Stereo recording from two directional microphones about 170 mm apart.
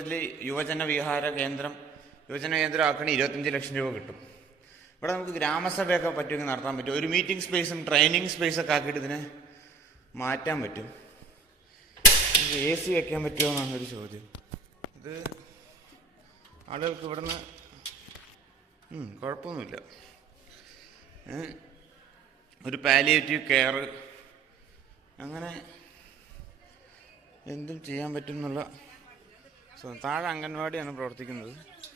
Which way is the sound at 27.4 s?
15° left (ahead or behind).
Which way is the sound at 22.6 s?
Centre (ahead or behind).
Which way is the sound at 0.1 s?
10° left (ahead or behind).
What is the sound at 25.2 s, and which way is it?
A man's voice, 5° left (ahead or behind).